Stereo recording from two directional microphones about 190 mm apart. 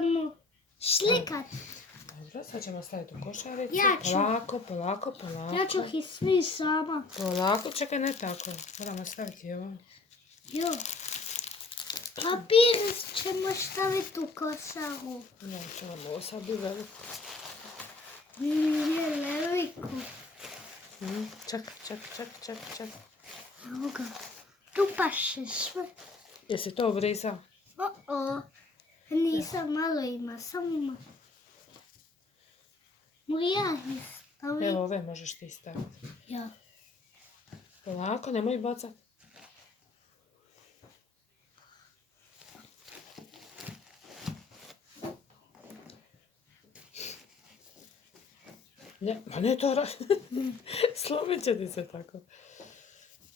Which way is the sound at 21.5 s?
20° left (ahead or behind).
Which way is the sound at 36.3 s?
35° left (ahead or behind).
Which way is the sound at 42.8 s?
Centre (ahead or behind).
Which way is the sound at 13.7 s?
15° left (ahead or behind).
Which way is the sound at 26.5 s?
30° left (ahead or behind).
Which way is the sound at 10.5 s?
35° left (ahead or behind).